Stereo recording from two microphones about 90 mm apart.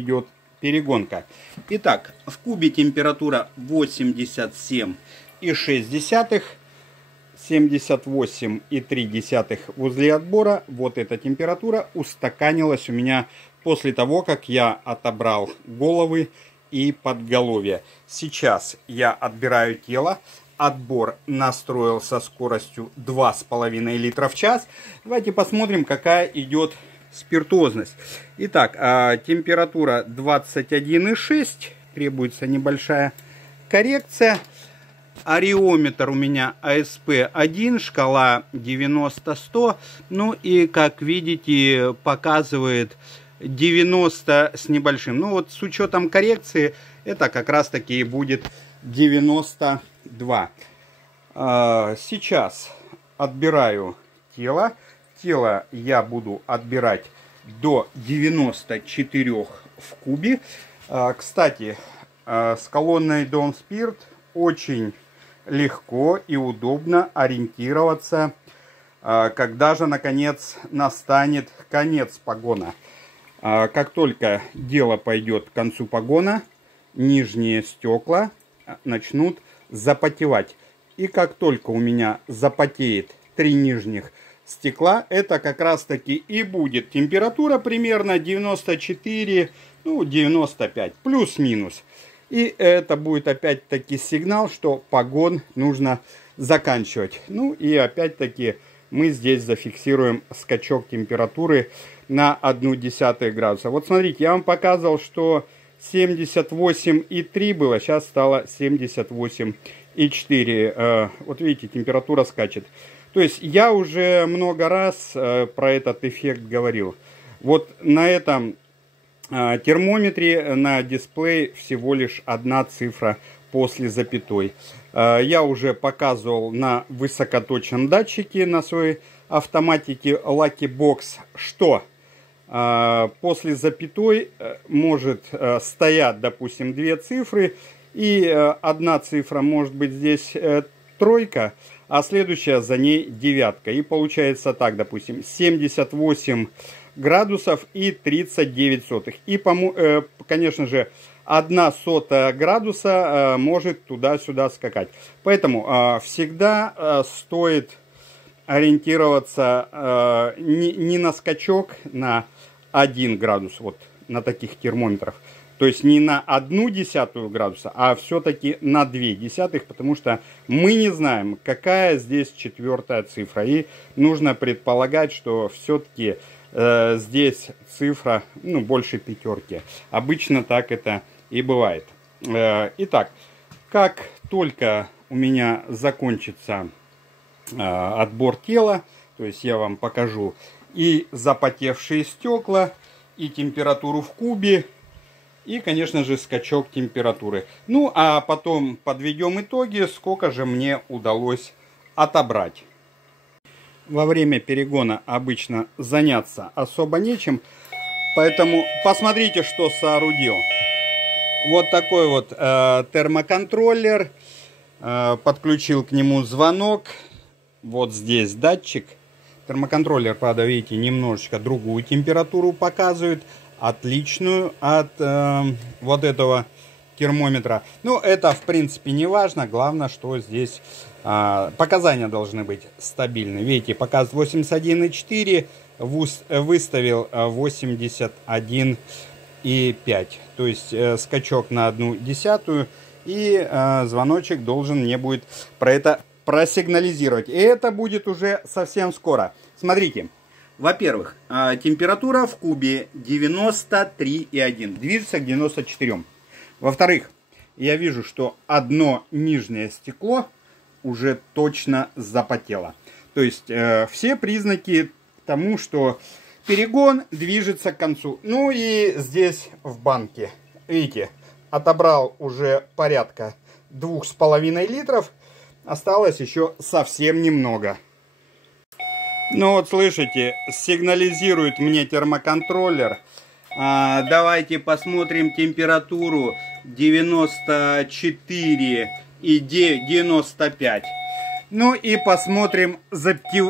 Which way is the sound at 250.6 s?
20° right (ahead or behind).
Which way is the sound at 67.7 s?
15° right (ahead or behind).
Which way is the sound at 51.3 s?
30° right (ahead or behind).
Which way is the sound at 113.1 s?
20° right (ahead or behind).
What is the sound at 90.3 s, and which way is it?
Speech, centre (ahead or behind).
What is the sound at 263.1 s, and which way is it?
Speech, 35° right (ahead or behind).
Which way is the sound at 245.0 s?
10° left (ahead or behind).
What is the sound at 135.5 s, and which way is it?
Speech, 25° right (ahead or behind).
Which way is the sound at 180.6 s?
15° right (ahead or behind).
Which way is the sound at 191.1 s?
10° right (ahead or behind).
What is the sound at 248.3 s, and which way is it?
Speech, 35° right (ahead or behind).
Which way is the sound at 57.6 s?
15° right (ahead or behind).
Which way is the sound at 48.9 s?
55° right (ahead or behind).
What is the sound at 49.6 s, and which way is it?
Speech, 50° right (ahead or behind).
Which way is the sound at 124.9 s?
25° right (ahead or behind).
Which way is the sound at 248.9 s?
45° right (ahead or behind).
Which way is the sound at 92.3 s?
25° right (ahead or behind).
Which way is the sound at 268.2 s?
20° right (ahead or behind).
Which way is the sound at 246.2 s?
5° right (ahead or behind).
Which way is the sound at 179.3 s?
20° right (ahead or behind).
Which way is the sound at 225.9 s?
30° right (ahead or behind).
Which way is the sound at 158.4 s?
25° right (ahead or behind).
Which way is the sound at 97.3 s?
25° right (ahead or behind).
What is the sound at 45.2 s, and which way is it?
Speech, 10° left (ahead or behind).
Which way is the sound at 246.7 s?
50° right (ahead or behind).